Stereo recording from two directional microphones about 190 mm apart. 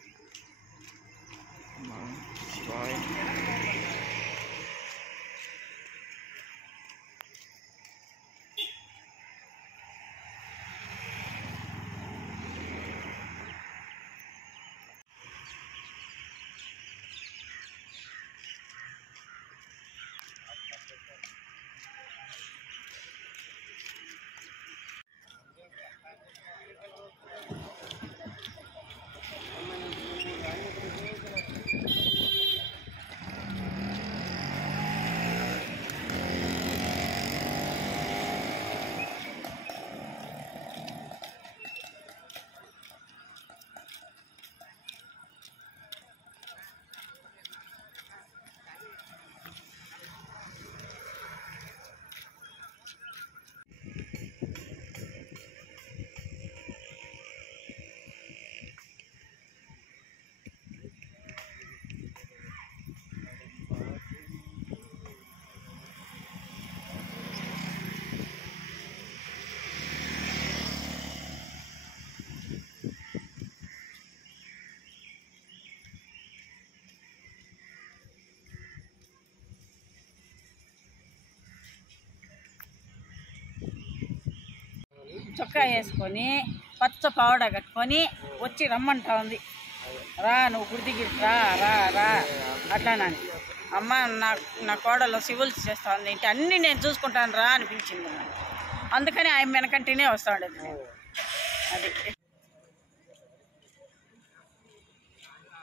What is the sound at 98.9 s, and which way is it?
Speech, 5° left (ahead or behind).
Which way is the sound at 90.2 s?
5° left (ahead or behind).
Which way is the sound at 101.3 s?
35° left (ahead or behind).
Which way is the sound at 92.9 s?
Centre (ahead or behind).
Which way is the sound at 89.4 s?
15° left (ahead or behind).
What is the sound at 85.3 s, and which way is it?
Speech, 5° left (ahead or behind).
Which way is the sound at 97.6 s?
35° right (ahead or behind).